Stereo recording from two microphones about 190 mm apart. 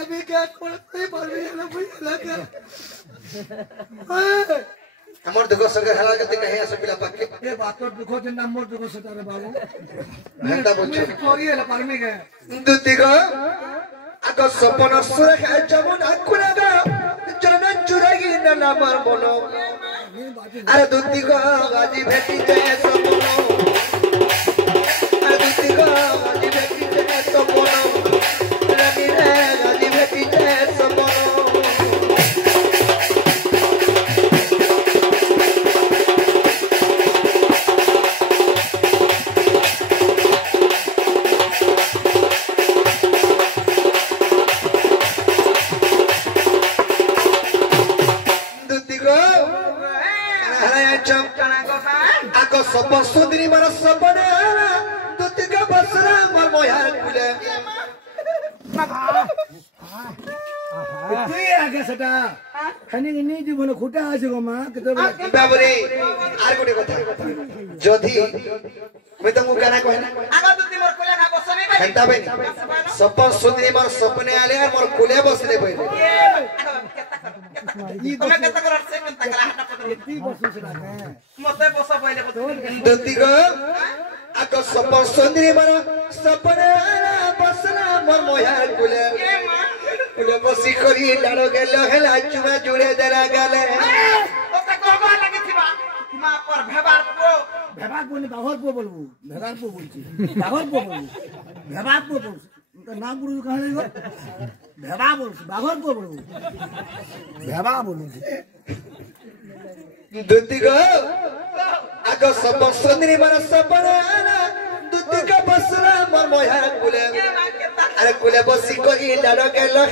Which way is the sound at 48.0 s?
35° right (ahead or behind).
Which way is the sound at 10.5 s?
65° left (ahead or behind).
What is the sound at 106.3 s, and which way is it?
Speech, 30° right (ahead or behind).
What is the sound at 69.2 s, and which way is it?
A man's voice, 55° left (ahead or behind).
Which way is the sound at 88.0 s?
60° left (ahead or behind).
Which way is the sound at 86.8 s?
55° left (ahead or behind).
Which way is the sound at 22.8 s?
35° right (ahead or behind).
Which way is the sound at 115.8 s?
55° left (ahead or behind).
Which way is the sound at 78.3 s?
55° left (ahead or behind).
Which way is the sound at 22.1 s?
55° right (ahead or behind).